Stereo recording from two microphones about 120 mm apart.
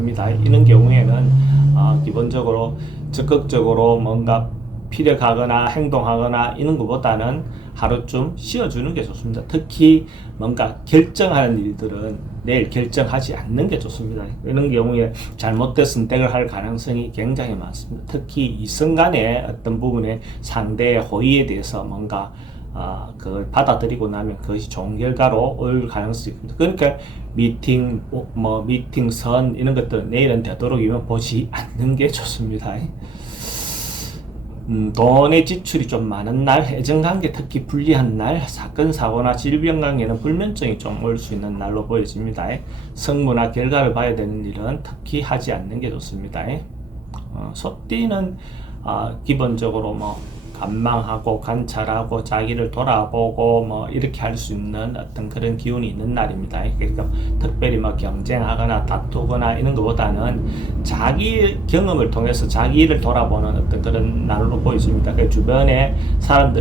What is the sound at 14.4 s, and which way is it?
Speech, 45° right (ahead or behind).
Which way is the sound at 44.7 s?
40° right (ahead or behind).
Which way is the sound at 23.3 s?
45° right (ahead or behind).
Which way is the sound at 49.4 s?
40° right (ahead or behind).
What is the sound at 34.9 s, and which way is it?
Speech, 45° right (ahead or behind).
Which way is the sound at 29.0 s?
45° right (ahead or behind).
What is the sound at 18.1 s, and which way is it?
Speech, 45° right (ahead or behind).